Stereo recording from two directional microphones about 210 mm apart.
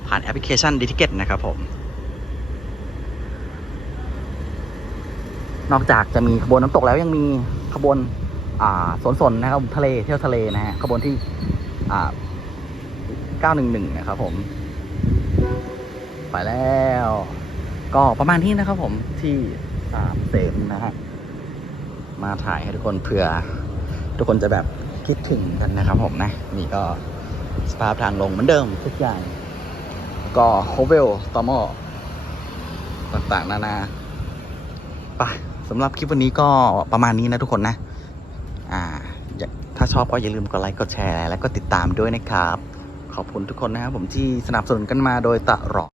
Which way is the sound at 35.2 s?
10° left (ahead or behind).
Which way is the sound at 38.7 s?
15° left (ahead or behind).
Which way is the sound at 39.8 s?
10° left (ahead or behind).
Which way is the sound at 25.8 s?
5° left (ahead or behind).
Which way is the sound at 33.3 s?
15° left (ahead or behind).